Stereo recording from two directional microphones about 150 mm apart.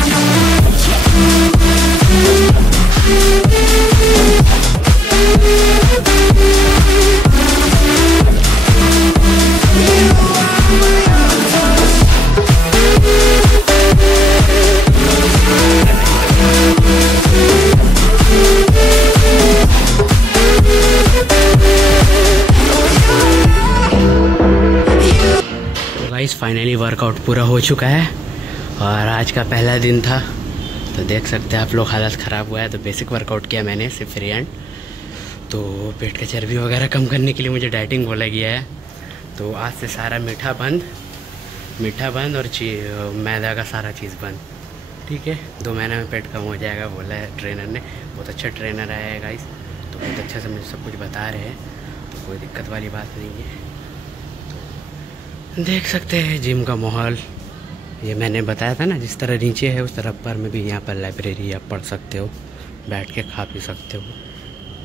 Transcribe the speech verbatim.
Finally workout पूरा हो चुका है और आज का पहला दिन था, तो देख सकते हैं आप लोग हालत ख़राब हुआ है। तो बेसिक वर्कआउट किया मैंने सिर्फ फ्री हैंड। तो पेट का चर्बी वगैरह कम करने के लिए मुझे डाइटिंग बोला गया है। तो आज से सारा मीठा बंद, मीठा बंद और मैदा का सारा चीज़ बंद, ठीक है। दो महीने में पेट कम हो जाएगा बोला है ट्रेनर ने। बहुत अच्छा ट्रेनर आया है गाइस, तो बहुत अच्छे से मुझे सब कुछ बता रहे हैं, तो कोई दिक्कत वाली बात नहीं है। देख सकते हैं जिम का माहौल, ये मैंने बताया था ना, जिस तरह नीचे है उस तरह ऊपर में भी यहाँ पर लाइब्रेरी आप पढ़ सकते हो, बैठ के खा पी सकते हो।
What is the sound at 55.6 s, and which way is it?
Speech, 5° left (ahead or behind).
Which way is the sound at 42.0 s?
5° right (ahead or behind).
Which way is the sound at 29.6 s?
25° left (ahead or behind).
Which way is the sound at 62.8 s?
Centre (ahead or behind).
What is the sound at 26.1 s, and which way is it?
Speech, 5° right (ahead or behind).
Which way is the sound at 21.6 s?
Centre (ahead or behind).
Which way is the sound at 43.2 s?
Centre (ahead or behind).